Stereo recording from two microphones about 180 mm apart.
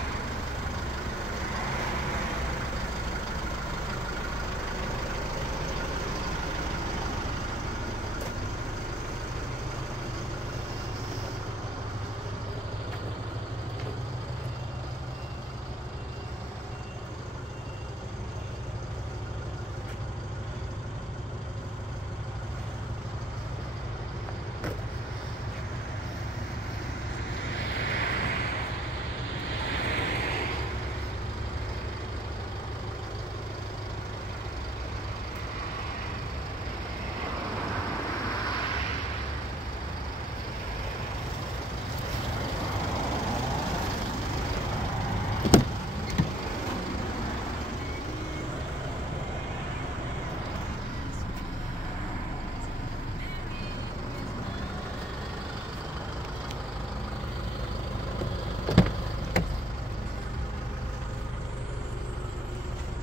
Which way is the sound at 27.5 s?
90° left.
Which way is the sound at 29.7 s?
75° left (ahead or behind).